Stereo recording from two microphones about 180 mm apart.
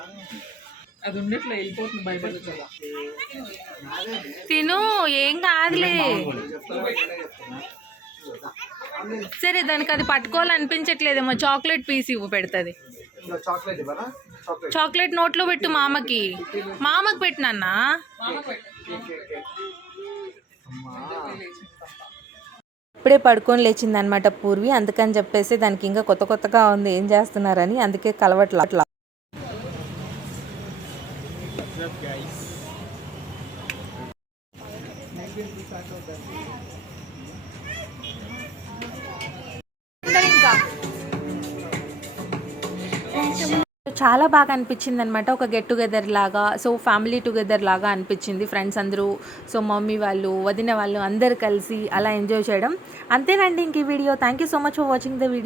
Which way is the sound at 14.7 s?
10° left (ahead or behind).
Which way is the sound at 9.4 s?
10° left (ahead or behind).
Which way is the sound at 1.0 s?
65° left (ahead or behind).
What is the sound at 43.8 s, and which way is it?
A woman's voice, 10° right (ahead or behind).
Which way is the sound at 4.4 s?
5° left (ahead or behind).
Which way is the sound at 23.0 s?
15° right (ahead or behind).